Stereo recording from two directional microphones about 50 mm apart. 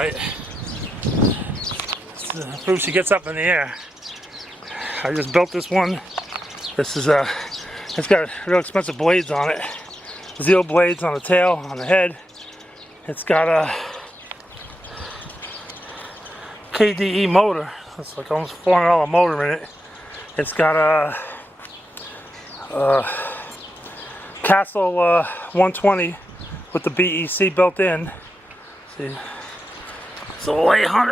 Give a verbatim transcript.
Right. Brucey gets up in the air. I just built this one. This is a, it's got real expensive blades on it. Zeal blades on the tail, on the head. It's got a K D E motor. It's like almost four hundred dollar motor in it. It's got a, a Castle uh, one twenty with the B E C built in. See, it's a eight hundred.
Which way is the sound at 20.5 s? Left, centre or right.
Left.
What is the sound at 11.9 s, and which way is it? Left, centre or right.
Speech, left.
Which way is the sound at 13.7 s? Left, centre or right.
Centre.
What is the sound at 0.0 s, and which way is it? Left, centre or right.
Speech, centre.